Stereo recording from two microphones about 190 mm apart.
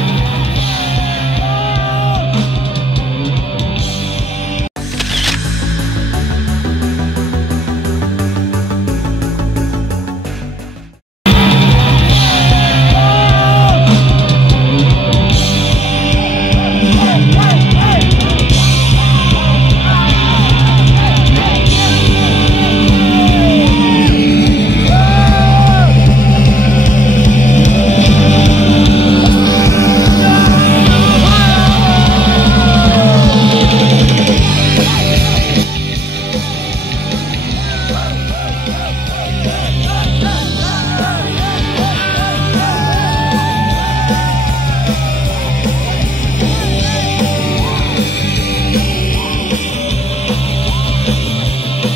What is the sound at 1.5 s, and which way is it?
Music, 30° left (ahead or behind).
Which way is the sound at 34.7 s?
50° right (ahead or behind).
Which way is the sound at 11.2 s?
30° left (ahead or behind).